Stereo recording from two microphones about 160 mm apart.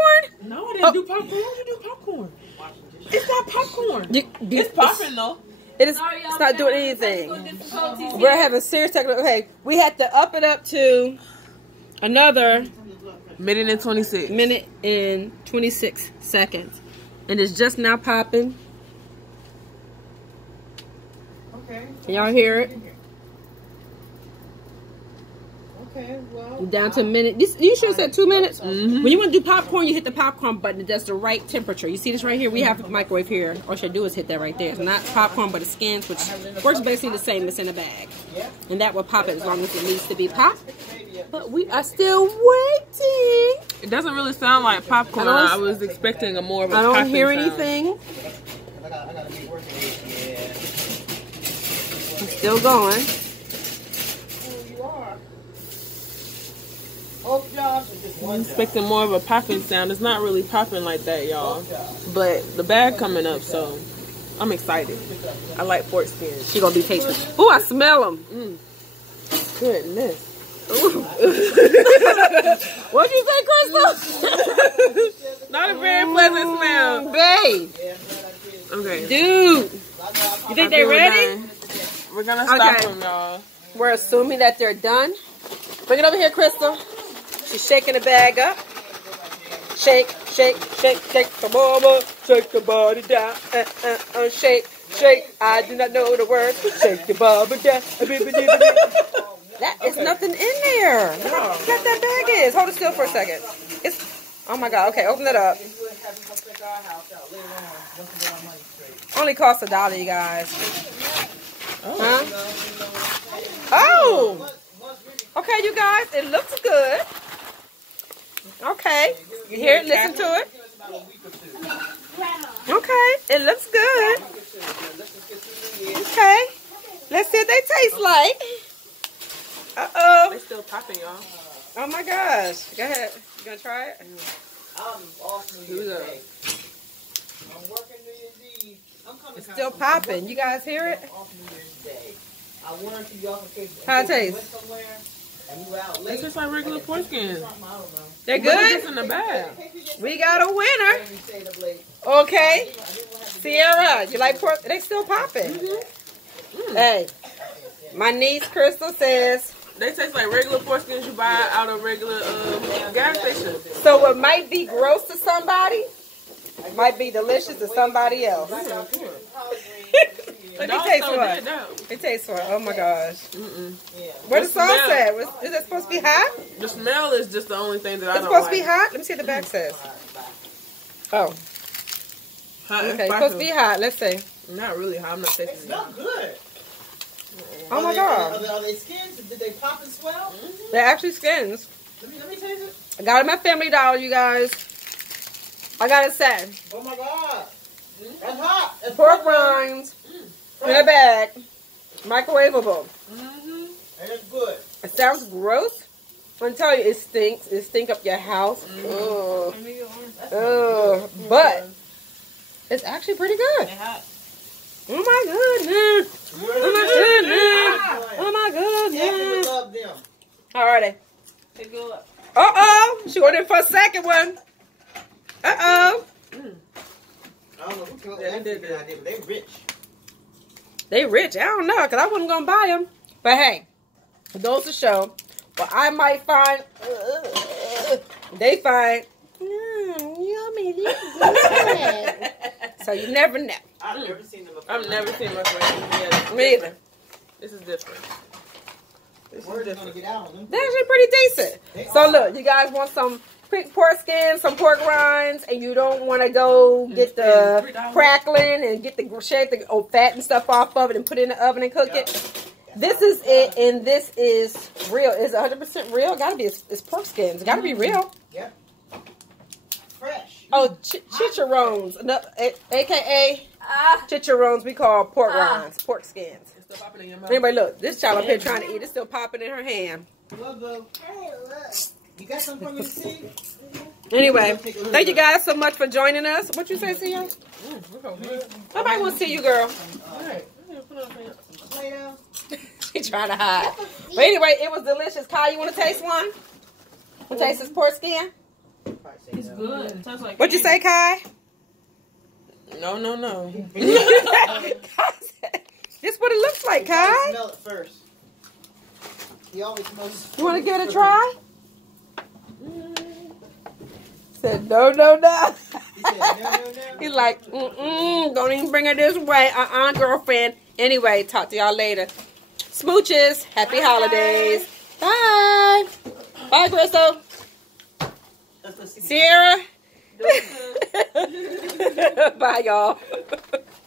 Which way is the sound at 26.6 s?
30° right (ahead or behind).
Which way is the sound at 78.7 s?
Centre (ahead or behind).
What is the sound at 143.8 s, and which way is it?
Speech, 5° right (ahead or behind).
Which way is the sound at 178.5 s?
Centre (ahead or behind).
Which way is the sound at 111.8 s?
20° right (ahead or behind).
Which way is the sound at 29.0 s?
45° right (ahead or behind).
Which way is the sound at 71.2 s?
5° left (ahead or behind).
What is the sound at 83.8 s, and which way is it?
Speech, 15° right (ahead or behind).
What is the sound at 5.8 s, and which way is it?
A woman's voice, 10° right (ahead or behind).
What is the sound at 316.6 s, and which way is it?
Speech, centre (ahead or behind).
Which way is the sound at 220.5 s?
10° right (ahead or behind).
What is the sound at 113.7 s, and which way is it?
A child's voice, 20° right (ahead or behind).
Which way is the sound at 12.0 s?
55° right (ahead or behind).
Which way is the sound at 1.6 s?
60° left (ahead or behind).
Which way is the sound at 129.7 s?
Centre (ahead or behind).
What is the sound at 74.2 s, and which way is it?
Chuckle, 35° right (ahead or behind).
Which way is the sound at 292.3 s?
Centre (ahead or behind).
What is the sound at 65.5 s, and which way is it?
Speech, 5° left (ahead or behind).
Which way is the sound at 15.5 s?
55° right (ahead or behind).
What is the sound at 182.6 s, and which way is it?
Speech, 20° right (ahead or behind).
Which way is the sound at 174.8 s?
Centre (ahead or behind).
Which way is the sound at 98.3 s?
30° right (ahead or behind).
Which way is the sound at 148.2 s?
5° left (ahead or behind).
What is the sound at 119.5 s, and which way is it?
Speech, centre (ahead or behind).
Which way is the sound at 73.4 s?
20° right (ahead or behind).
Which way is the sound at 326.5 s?
35° right (ahead or behind).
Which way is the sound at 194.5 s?
65° left (ahead or behind).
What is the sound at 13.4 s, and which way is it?
Speech, 15° right (ahead or behind).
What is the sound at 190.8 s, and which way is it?
Speech, 5° right (ahead or behind).